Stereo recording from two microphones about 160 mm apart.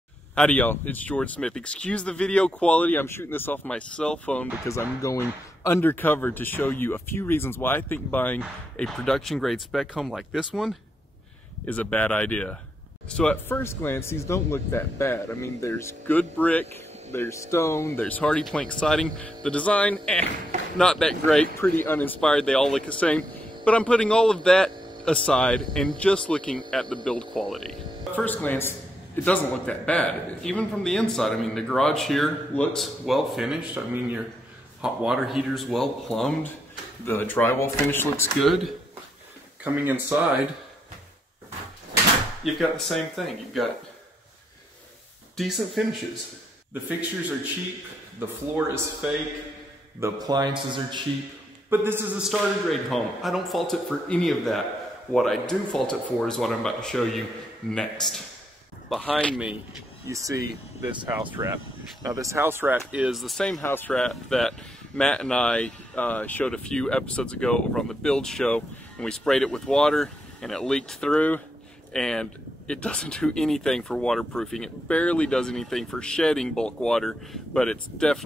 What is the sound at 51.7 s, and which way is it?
Speech, 15° right (ahead or behind).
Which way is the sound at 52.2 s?
Centre (ahead or behind).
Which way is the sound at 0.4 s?
10° left (ahead or behind).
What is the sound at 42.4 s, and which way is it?
A man's voice, centre (ahead or behind).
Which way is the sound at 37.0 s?
15° left (ahead or behind).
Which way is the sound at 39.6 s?
10° right (ahead or behind).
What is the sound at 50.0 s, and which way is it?
A man's voice, 25° right (ahead or behind).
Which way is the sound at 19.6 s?
10° left (ahead or behind).